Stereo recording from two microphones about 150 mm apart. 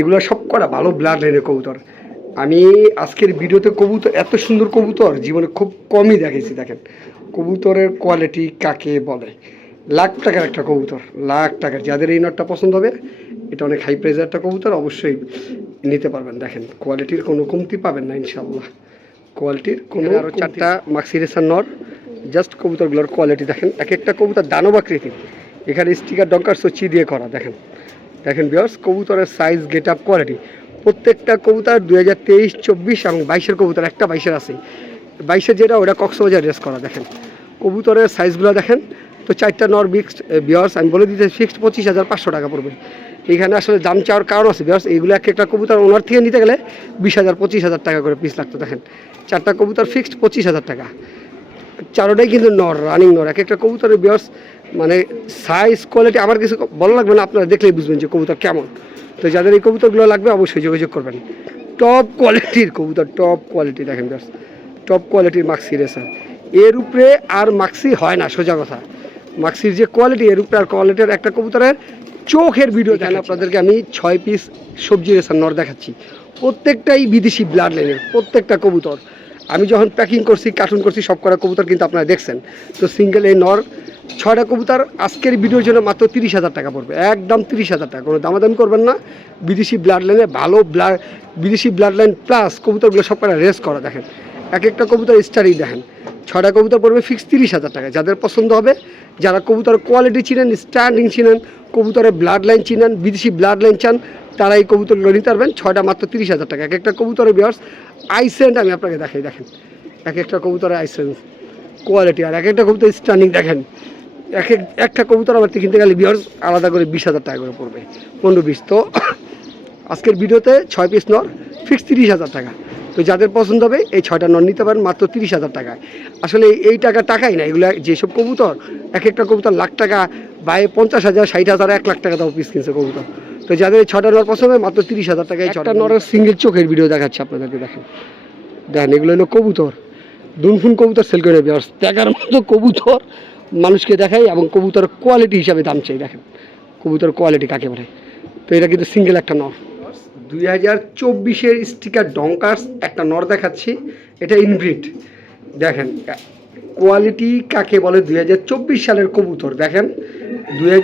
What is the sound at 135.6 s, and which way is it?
Speech, 25° right (ahead or behind).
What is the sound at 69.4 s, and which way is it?
Speech, 5° right (ahead or behind).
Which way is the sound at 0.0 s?
5° right (ahead or behind).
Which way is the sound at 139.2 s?
5° right (ahead or behind).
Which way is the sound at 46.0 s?
5° right (ahead or behind).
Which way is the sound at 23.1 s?
5° right (ahead or behind).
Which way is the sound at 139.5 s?
25° right (ahead or behind).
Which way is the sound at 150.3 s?
10° right (ahead or behind).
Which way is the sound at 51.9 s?
Centre (ahead or behind).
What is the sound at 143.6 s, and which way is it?
A man's voice, 30° right (ahead or behind).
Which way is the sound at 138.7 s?
20° right (ahead or behind).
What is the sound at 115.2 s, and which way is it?
A man's voice, 10° right (ahead or behind).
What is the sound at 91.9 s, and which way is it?
Speech, centre (ahead or behind).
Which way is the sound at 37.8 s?
5° right (ahead or behind).